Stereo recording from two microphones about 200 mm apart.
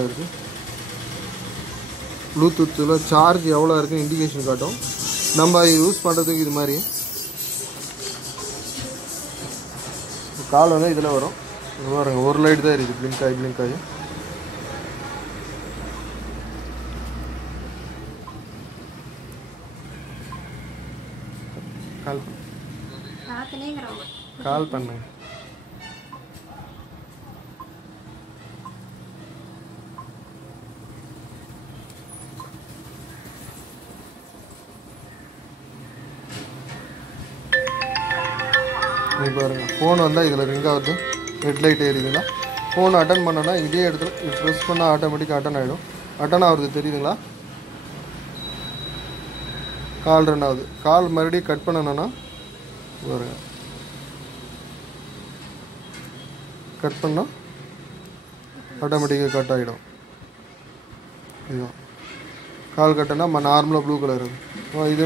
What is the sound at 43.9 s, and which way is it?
Speech, 15° right (ahead or behind).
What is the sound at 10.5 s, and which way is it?
Speech, 15° right (ahead or behind).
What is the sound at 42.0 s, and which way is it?
Speech, 15° right (ahead or behind).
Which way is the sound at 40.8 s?
15° right (ahead or behind).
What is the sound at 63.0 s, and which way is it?
Speech, 10° right (ahead or behind).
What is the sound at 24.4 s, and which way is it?
Speech, 10° right (ahead or behind).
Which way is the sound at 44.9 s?
5° right (ahead or behind).